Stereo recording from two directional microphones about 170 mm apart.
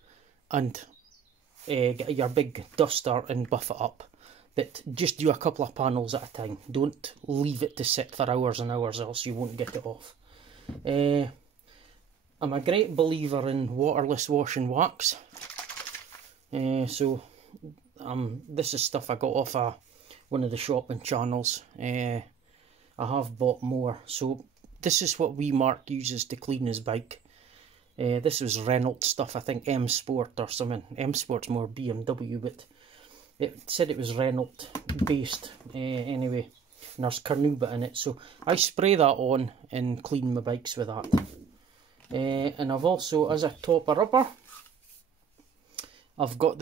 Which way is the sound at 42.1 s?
30° right (ahead or behind).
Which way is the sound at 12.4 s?
30° right (ahead or behind).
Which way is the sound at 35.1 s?
30° right (ahead or behind).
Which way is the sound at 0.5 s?
45° right (ahead or behind).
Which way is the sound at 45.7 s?
30° right (ahead or behind).